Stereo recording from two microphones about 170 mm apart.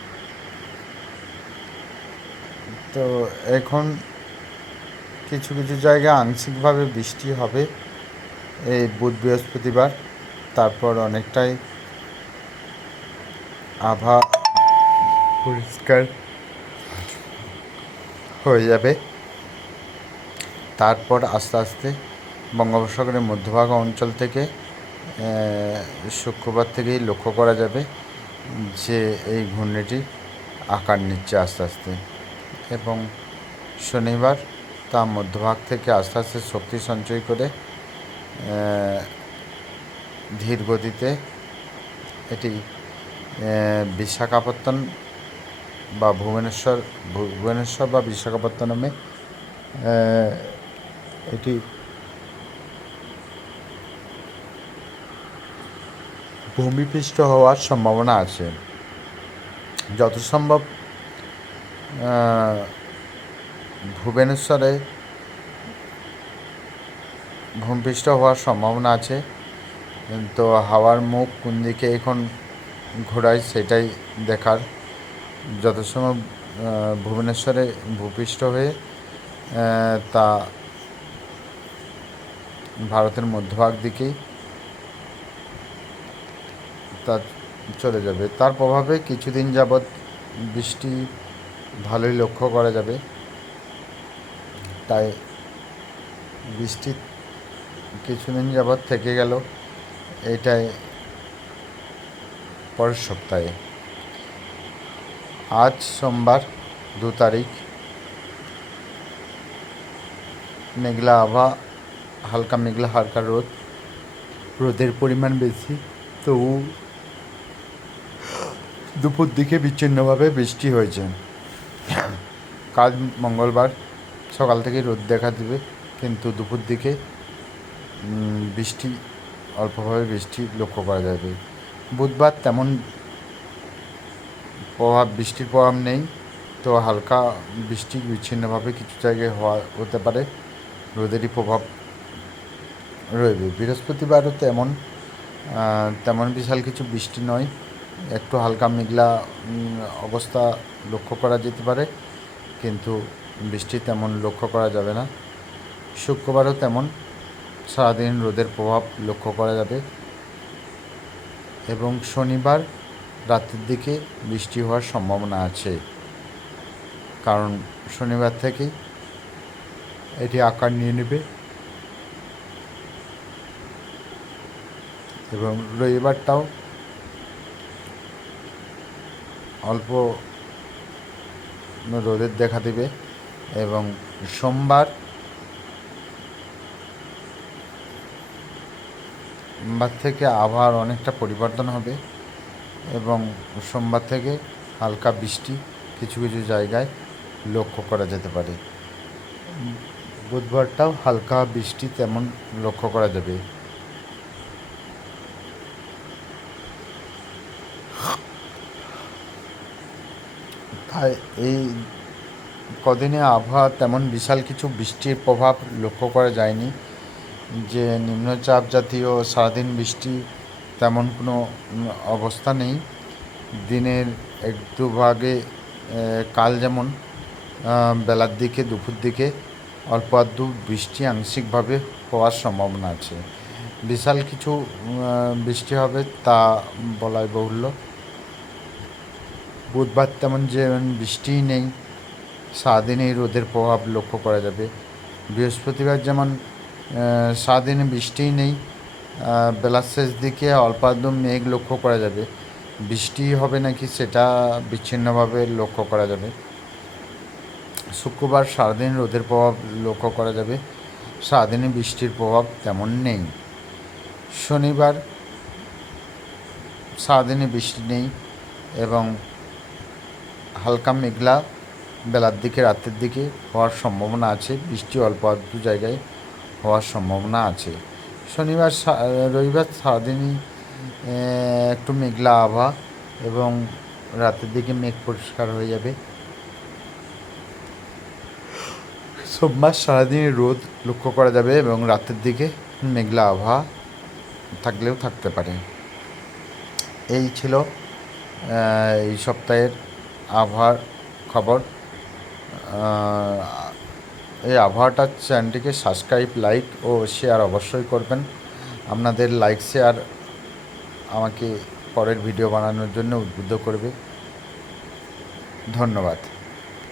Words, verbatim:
তো এখন কিছু কিছু জায়গায় আংশিকভাবে বৃষ্টি হবে এই বুধ বৃহস্পতিবার, তারপর অনেকটাই আবহাওয়া পরিষ্কার হয়ে যাবে। তারপর আস্তে আস্তে বঙ্গোপসাগরের মধ্যভাগ অঞ্চল থেকে শুক্রবার থেকেই লক্ষ্য করা যাবে যে এই ঘূর্ণিটি আকার নিচ্ছে আস্তে আস্তে, এবং শনিবার তা মধ্যভাগ থেকে আস্তে আস্তে শক্তি সঞ্চয় করে ধীর গতিতে এটি বিশাখাপত্তনম বা ভুবনেশ্বর ভুবনেশ্বর বা বিশাখাপত্তনমে এটি ভূমিপৃষ্ঠ হওয়ার সম্ভাবনা আছে। যত সম্ভব ভুবনেশ্বরে ভূমিপৃষ্ঠ হওয়ার সম্ভাবনা আছে। তো হাওয়ার মুখ কোন দিকে এখন ঘোরায় সেটাই দেখার। যত সময় ভুবনেশ্বরে ভূপৃষ্ঠ হয়ে তা ভারতের মধ্যভাগ দিকেই তা চলে যাবে। তার প্রভাবে কিছুদিন যাবৎ বৃষ্টি ভালোই লক্ষ্য করা যাবে। তাই বৃষ্টি কিছুদিন যাবৎ থেকে গেল এটাই পরের সপ্তাহে। আজ সোমবার দু তারিখ, মেঘলা আবহাওয়া, হালকা মেঘলা হালকা রোদ, রোদের পরিমাণ বেশি, তবু দুপুর দিকে বিচ্ছিন্নভাবে বৃষ্টি হয়েছে। কাল মঙ্গলবার সকাল থেকে রোদ দেখা দেবে, কিন্তু দুপুর দিকে বৃষ্টি অল্পভাবে বৃষ্টি লক্ষ্য করা যাবে। বুধবার তেমন প্রভাব বৃষ্টির প্রভাব নেই, তো হালকা বৃষ্টি বিচ্ছিন্নভাবে কিছু জায়গায় হওয়া হতে পারে, রোদেরই প্রভাব রয়েবে। বৃহস্পতিবারও তেমন তেমন বিশাল কিছু বৃষ্টি নয়, একটু হালকা মেঘলা অবস্থা লক্ষ্য করা যেতে পারে, কিন্তু বৃষ্টি তেমন লক্ষ্য করা যাবে না। শুক্রবারও তেমন সারাদিন রোদের প্রভাব লক্ষ্য করা যাবে, এবং শনিবার রাতের দিকে বৃষ্টি হওয়ার সম্ভাবনা আছে, কারণ শনিবার থেকেই এটি আকার নিয়ে নেবে এবং রবিবারটাও অল্প রোদের দেখা দেবে এবং সোমবার সোমবার থেকে আবহাওয়ার অনেকটা পরিবর্তন হবে এবং সোমবার থেকে হালকা বৃষ্টি কিছু কিছু জায়গায় লক্ষ্য করা যেতে পারে। বুধবারটাও হালকা বৃষ্টি তেমন লক্ষ্য করা যাবে। তাই এই কদিনে আবহাওয়া তেমন বিশাল কিছু বৃষ্টির প্রভাব লক্ষ্য করা যায়নি, যে নিম্নচাপ জাতীয় সারাদিন বৃষ্টি তেমন কোনো অবস্থা নেই। দিনের এক দু ভাগে কাল যেমন বেলার দিকে দুপুর দিকে অল্প আধটু বৃষ্টি আংশিকভাবে হওয়ার সম্ভাবনা আছে। বিশাল কিছু বৃষ্টি হবে তা বলাই বাহুল্য। বুধবার তেমন যে বৃষ্টিই নেই, সারাদিনেই রোদের প্রভাব লক্ষ্য করা যাবে। বৃহস্পতিবার যেমন সারাদিনে বৃষ্টিই নেই, বেলার শেষ দিকে অল্প আধটু মেঘ লক্ষ্য করা যাবে। বৃষ্টি হবে নাকি সেটা বিচ্ছিন্নভাবে লক্ষ্য করা যাবে। শুক্রবার সারাদিন রোদের প্রভাব লক্ষ্য করা যাবে, সারাদিনে বৃষ্টির প্রভাব তেমন নেই। শনিবার সারাদিনে বৃষ্টি নেই এবং হালকা মেঘলা বেলার দিকে রাতের দিকে হওয়ার সম্ভাবনা আছে। বৃষ্টি অল্প আধটু জায়গায় হওয়ার সম্ভাবনা আছে। শনিবার রবিবার সারাদিনই একটু মেঘলা আবহাওয়া এবং রাতের দিকে মেঘ পরিষ্কার হয়ে যাবে। সোমবার সারাদিন রোদ লক্ষ্য করা যাবে এবং রাতের দিকে মেঘলা আবহাওয়া থাকলেও থাকতে পারে। এই ছিল এই সপ্তাহের আবহাওয়ার খবর। এই আবহাওয়াটার চ্যানেলটিকে সাবস্ক্রাইব, লাইক ও শেয়ার অবশ্যই করবেন। আপনাদের লাইক শেয়ার আমাকে পরের ভিডিও বানানোর জন্য উদ্বুদ্ধ করবে। ধন্যবাদ।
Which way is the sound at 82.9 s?
Centre (ahead or behind).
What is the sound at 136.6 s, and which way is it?
Speech, centre (ahead or behind).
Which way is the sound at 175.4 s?
Centre (ahead or behind).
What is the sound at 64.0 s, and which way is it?
Speech, centre (ahead or behind).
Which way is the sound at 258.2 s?
Centre (ahead or behind).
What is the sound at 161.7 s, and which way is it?
Speech, 5° left (ahead or behind).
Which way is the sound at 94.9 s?
10° left (ahead or behind).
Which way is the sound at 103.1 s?
Centre (ahead or behind).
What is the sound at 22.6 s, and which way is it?
A man's voice, centre (ahead or behind).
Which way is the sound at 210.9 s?
10° left (ahead or behind).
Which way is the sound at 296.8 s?
Centre (ahead or behind).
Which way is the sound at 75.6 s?
Centre (ahead or behind).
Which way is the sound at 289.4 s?
Centre (ahead or behind).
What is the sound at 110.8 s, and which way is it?
Speech, centre (ahead or behind).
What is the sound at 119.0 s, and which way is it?
Speech, centre (ahead or behind).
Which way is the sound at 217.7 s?
5° right (ahead or behind).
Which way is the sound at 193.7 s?
Centre (ahead or behind).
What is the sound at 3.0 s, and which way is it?
Speech, 5° right (ahead or behind).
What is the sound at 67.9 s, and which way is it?
Speech, centre (ahead or behind).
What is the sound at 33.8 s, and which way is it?
A man's voice, centre (ahead or behind).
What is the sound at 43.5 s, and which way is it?
A man's voice, 5° right (ahead or behind).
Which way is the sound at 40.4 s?
5° right (ahead or behind).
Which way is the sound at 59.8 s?
Centre (ahead or behind).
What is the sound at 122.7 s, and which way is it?
Speech, centre (ahead or behind).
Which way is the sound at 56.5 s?
Centre (ahead or behind).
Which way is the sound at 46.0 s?
Centre (ahead or behind).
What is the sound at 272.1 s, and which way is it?
Speech, centre (ahead or behind).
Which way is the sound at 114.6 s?
Centre (ahead or behind).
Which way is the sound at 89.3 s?
20° left (ahead or behind).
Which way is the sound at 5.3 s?
Centre (ahead or behind).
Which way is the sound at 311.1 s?
5° left (ahead or behind).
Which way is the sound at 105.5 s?
Centre (ahead or behind).